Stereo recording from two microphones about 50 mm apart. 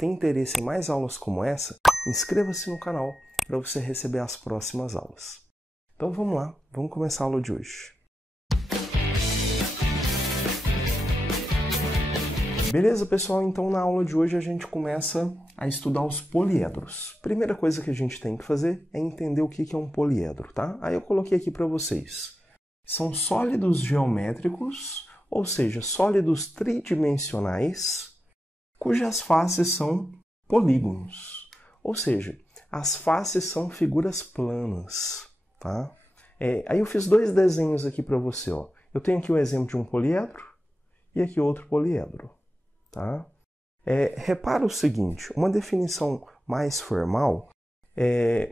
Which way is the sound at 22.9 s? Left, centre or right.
Left.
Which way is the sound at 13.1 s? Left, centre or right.
Left.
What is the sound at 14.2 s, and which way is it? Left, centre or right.
Speech, left.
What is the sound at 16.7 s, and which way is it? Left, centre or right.
Speech, left.